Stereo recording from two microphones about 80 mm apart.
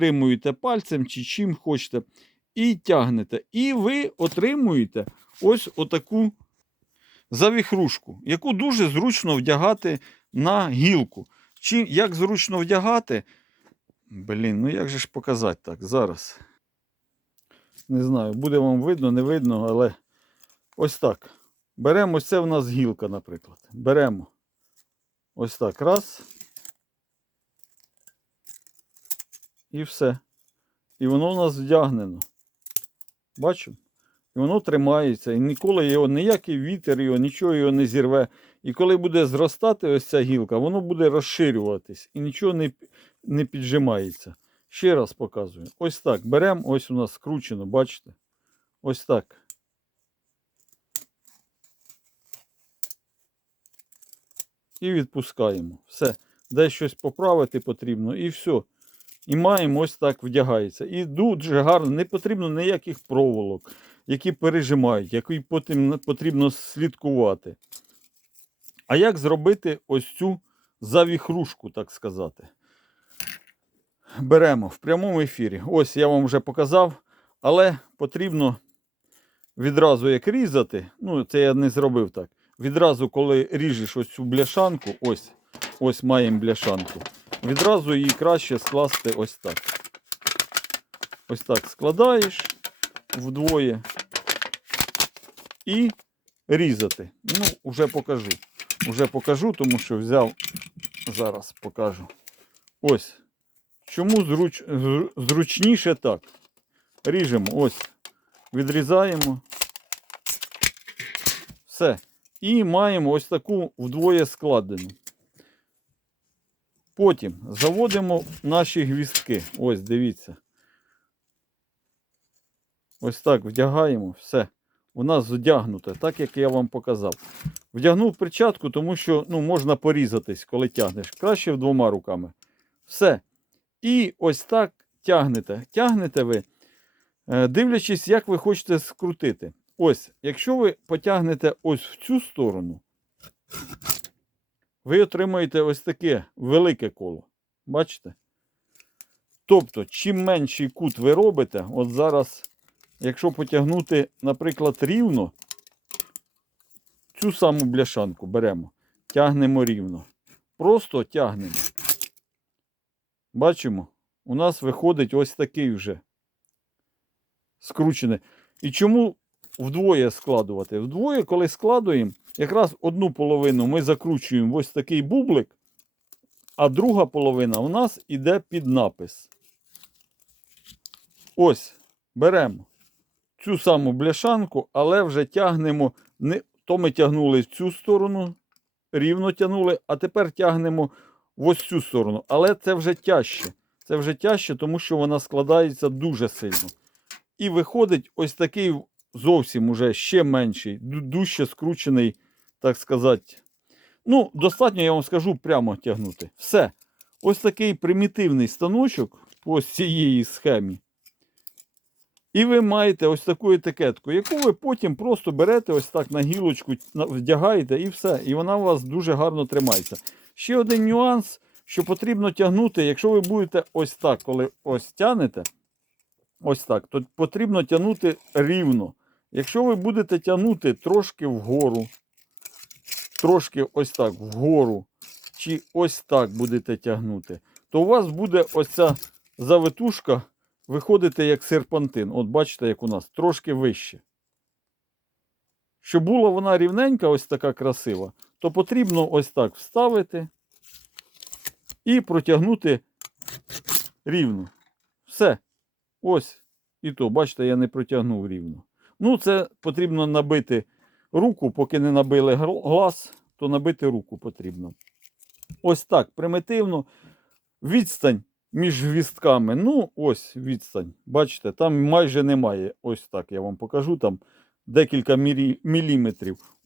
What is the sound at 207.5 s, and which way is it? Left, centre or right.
Speech, centre.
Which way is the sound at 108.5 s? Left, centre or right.
Right.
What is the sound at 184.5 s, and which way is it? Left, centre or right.
Speech, centre.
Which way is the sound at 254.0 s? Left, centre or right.
Right.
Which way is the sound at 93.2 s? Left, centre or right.
Centre.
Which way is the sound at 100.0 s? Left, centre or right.
Centre.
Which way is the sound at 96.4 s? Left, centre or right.
Centre.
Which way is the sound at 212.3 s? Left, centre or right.
Right.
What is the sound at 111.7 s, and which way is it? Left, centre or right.
Speech, right.